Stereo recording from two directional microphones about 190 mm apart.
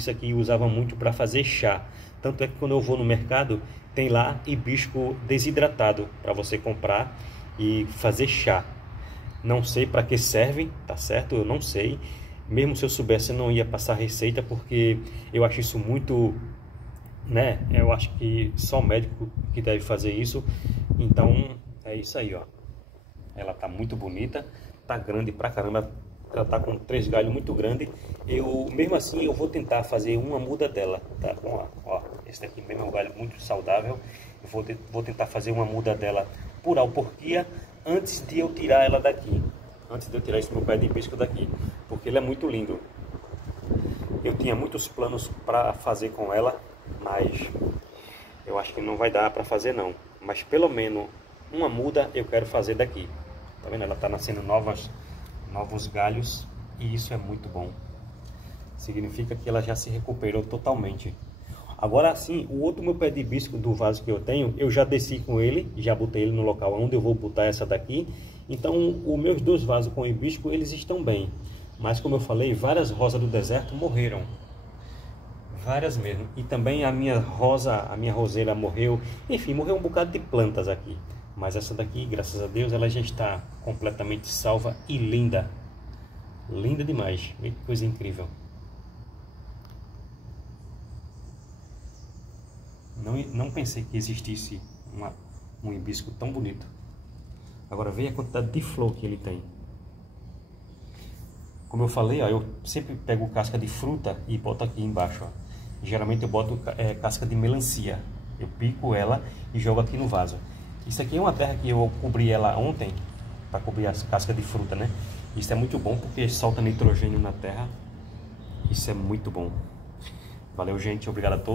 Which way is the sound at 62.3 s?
10° left (ahead or behind).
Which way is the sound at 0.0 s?
25° left (ahead or behind).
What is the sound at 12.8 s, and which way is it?
Speech, 20° left (ahead or behind).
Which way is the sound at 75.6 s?
5° right (ahead or behind).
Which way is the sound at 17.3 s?
25° left (ahead or behind).